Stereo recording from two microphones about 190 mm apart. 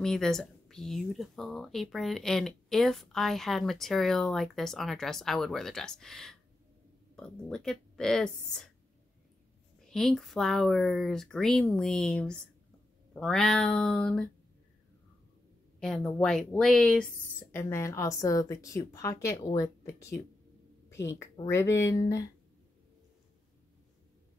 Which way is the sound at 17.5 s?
15° left (ahead or behind).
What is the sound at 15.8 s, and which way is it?
Speech, 5° left (ahead or behind).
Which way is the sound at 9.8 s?
Centre (ahead or behind).